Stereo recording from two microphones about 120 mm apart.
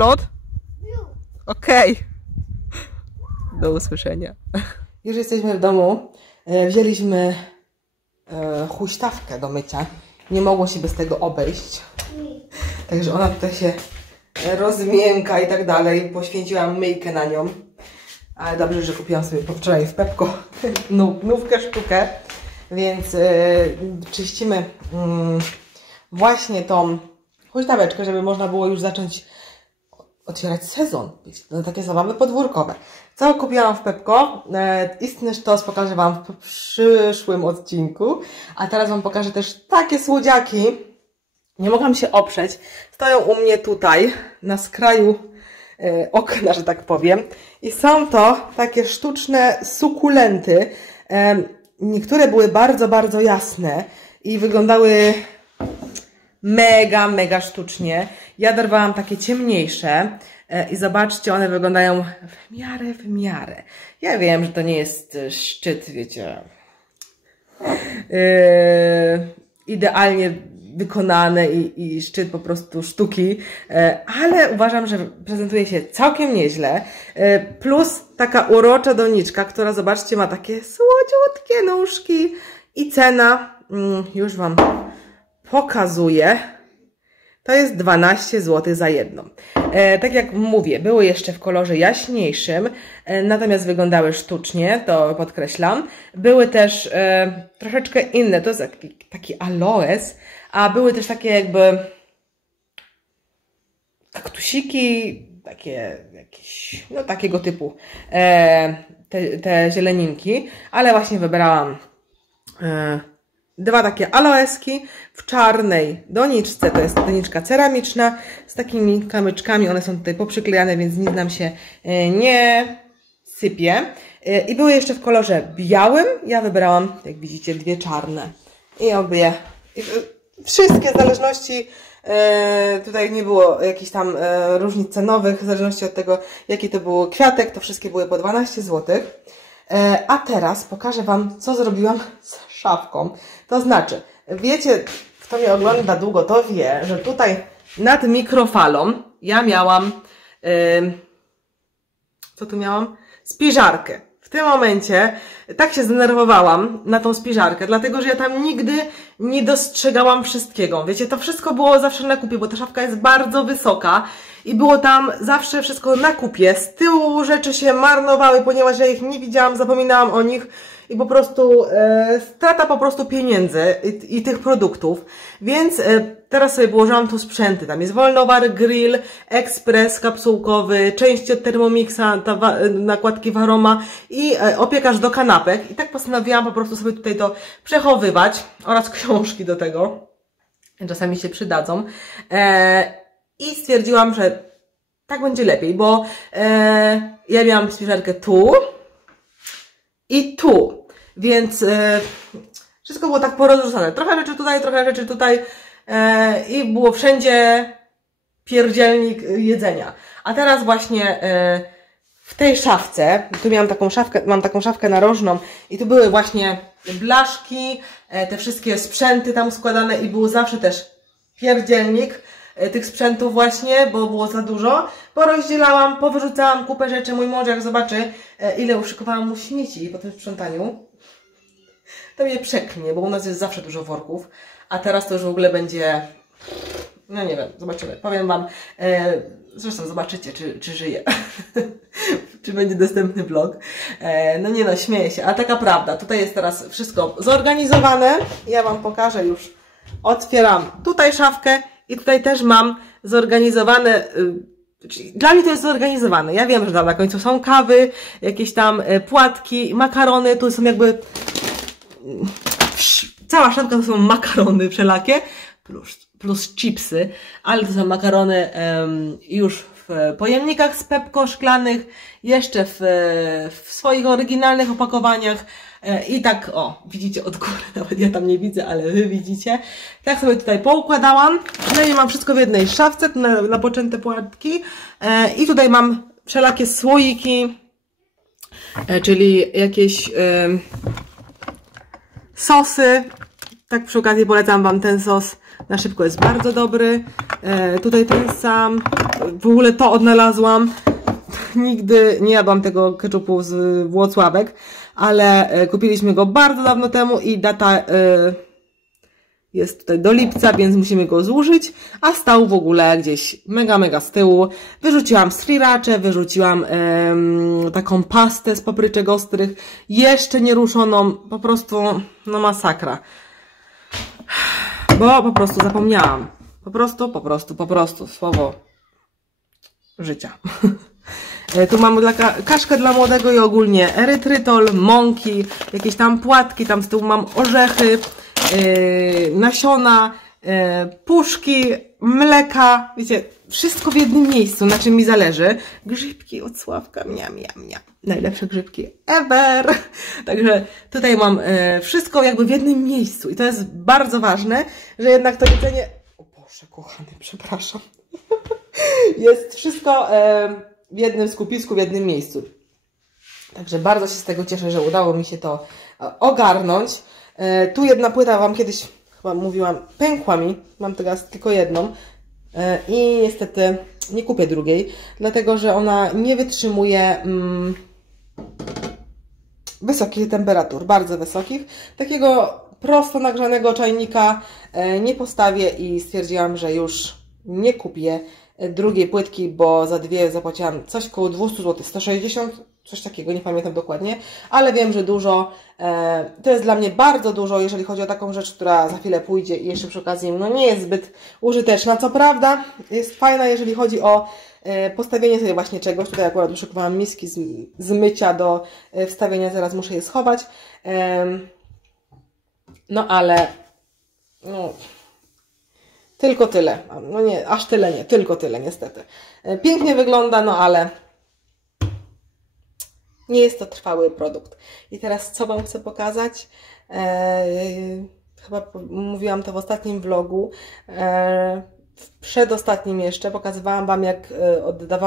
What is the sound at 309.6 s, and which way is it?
Speech, 25° right (ahead or behind).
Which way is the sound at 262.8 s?
25° right (ahead or behind).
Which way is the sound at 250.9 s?
20° right (ahead or behind).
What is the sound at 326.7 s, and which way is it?
Speech, 25° right (ahead or behind).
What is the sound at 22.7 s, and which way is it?
Speech, 25° right (ahead or behind).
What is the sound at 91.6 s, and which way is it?
Speech, 10° right (ahead or behind).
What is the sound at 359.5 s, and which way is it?
Speech, 35° right (ahead or behind).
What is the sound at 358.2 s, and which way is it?
Gasp, 35° right (ahead or behind).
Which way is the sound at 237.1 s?
25° right (ahead or behind).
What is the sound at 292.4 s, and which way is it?
Speech, 15° right (ahead or behind).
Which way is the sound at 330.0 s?
25° right (ahead or behind).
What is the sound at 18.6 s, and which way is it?
Speech, 25° right (ahead or behind).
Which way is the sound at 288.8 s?
10° right (ahead or behind).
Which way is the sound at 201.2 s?
30° right (ahead or behind).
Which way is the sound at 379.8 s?
30° right (ahead or behind).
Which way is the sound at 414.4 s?
35° right (ahead or behind).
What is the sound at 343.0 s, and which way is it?
Speech, 45° right (ahead or behind).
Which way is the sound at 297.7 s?
20° right (ahead or behind).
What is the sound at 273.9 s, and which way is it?
A woman's voice, 15° right (ahead or behind).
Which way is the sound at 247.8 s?
25° right (ahead or behind).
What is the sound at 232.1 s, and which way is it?
Speech, 25° right (ahead or behind).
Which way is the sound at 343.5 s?
40° right (ahead or behind).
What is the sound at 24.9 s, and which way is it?
Speech, 25° right (ahead or behind).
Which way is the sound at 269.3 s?
90° right.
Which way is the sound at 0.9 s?
20° left (ahead or behind).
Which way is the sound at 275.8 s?
15° right (ahead or behind).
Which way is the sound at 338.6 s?
40° right (ahead or behind).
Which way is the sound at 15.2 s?
20° right (ahead or behind).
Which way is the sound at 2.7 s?
15° left (ahead or behind).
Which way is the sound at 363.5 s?
30° right (ahead or behind).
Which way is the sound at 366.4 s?
35° right (ahead or behind).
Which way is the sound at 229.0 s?
25° right (ahead or behind).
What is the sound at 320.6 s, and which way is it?
Speech, 30° right (ahead or behind).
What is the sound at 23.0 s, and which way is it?
Speech, 30° right (ahead or behind).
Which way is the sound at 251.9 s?
15° right (ahead or behind).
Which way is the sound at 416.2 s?
35° right (ahead or behind).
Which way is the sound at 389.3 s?
40° right (ahead or behind).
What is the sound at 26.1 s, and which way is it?
Speech, 35° right (ahead or behind).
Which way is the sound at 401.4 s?
50° right (ahead or behind).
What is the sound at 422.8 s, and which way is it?
Speech, 40° right (ahead or behind).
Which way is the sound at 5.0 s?
30° right (ahead or behind).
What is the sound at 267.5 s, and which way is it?
A woman's voice, 15° right (ahead or behind).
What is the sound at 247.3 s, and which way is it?
Speech, 45° right (ahead or behind).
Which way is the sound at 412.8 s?
40° right (ahead or behind).